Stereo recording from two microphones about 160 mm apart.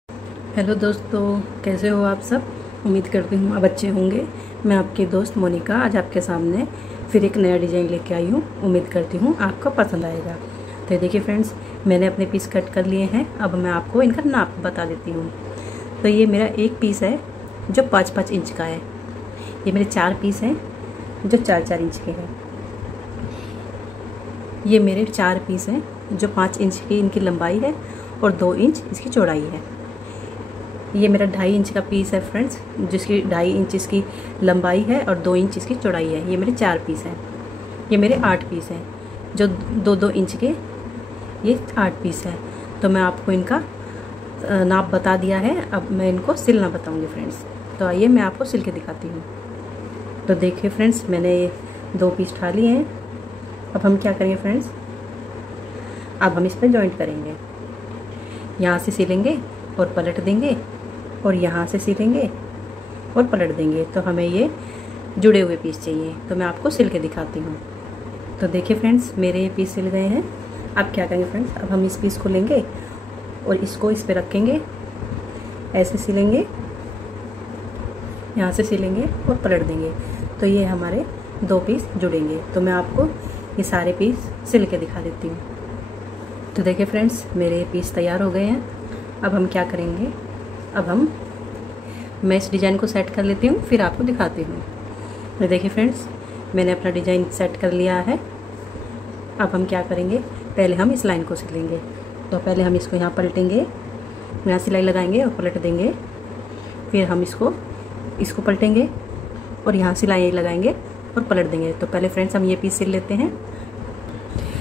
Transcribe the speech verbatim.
Hello दोस्तों, कैसे हो आप सब। उम्मीद करती हूँ आप अच्छे होंगे। मैं आपकी दोस्त मोनिका आज आपके सामने फिर एक नया डिज़ाइन लेके आई हूँ। उम्मीद करती हूँ आपको पसंद आएगा। तो देखिए फ्रेंड्स, मैंने अपने पीस कट कर लिए हैं। अब मैं आपको इनका नाप बता देती हूँ। तो ये मेरा एक पीस है जो पाँच पाँच इंच का है। ये मेरे चार पीस हैं जो चार चार इंच के हैं। ये मेरे चार पीस हैं जो पाँच इंच की इनकी लंबाई है और दो इंच इसकी चौड़ाई है। ये मेरा ढाई इंच का पीस है फ्रेंड्स, जिसकी ढाई इंच इसकी लंबाई है और दो इंच इसकी चौड़ाई है। ये मेरे चार पीस हैं। ये मेरे आठ पीस हैं जो दो दो इंच के, ये आठ पीस हैं। तो मैं आपको इनका नाप बता दिया है। अब मैं इनको सिलना बताऊंगी फ्रेंड्स। तो आइए मैं आपको सिल के दिखाती हूँ। तो देखिए फ्रेंड्स, मैंने ये दो पीस उठा लिए हैं। अब हम क्या करेंगे फ्रेंड्स, अब हम इस पर जॉइंट करेंगे। यहाँ से सिलेंगे और पलट देंगे और यहाँ से सिलेंगे और पलट देंगे। तो हमें ये जुड़े हुए पीस चाहिए। तो मैं आपको सिल के दिखाती हूँ। तो देखिए फ्रेंड्स, मेरे ये पीस सिल गए हैं। अब क्या करेंगे फ्रेंड्स, अब हम इस पीस को लेंगे और इसको इस पे रखेंगे, ऐसे सिलेंगे, यहाँ से सिलेंगे और पलट देंगे। तो ये हमारे दो पीस जुड़ेंगे। तो मैं आपको ये सारे पीस सिल के दिखा देती हूँ। तो देखिए फ्रेंड्स, मेरे ये पीस तैयार हो गए हैं। अब हम क्या करेंगे, अब हम मैं इस डिज़ाइन को सेट कर लेती हूँ, फिर आपको दिखाती हूँ। तो देखिए फ्रेंड्स, मैंने अपना डिज़ाइन सेट कर लिया है। अब हम क्या करेंगे, पहले हम इस लाइन को सिलेंगे। तो पहले हम इसको यहाँ पलटेंगे, यहाँ सिलाई लगाएंगे और पलट देंगे। फिर हम इसको इसको पलटेंगे और यहाँ सिलाई लगाएंगे और पलट देंगे। तो पहले फ्रेंड्स हम ये पीस सिल लेते हैं।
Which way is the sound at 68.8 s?
5° right (ahead or behind).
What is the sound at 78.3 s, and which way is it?
Speech, 5° right (ahead or behind).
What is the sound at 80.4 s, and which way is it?
A woman's voice, 20° right (ahead or behind).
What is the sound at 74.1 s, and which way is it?
Speech, 5° right (ahead or behind).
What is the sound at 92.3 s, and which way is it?
A woman's voice, centre (ahead or behind).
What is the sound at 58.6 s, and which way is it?
Speech, centre (ahead or behind).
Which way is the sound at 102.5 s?
25° left (ahead or behind).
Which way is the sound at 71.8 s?
20° right (ahead or behind).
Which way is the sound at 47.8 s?
5° left (ahead or behind).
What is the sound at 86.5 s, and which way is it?
Speech, centre (ahead or behind).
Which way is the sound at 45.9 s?
Centre (ahead or behind).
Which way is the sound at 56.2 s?
10° right (ahead or behind).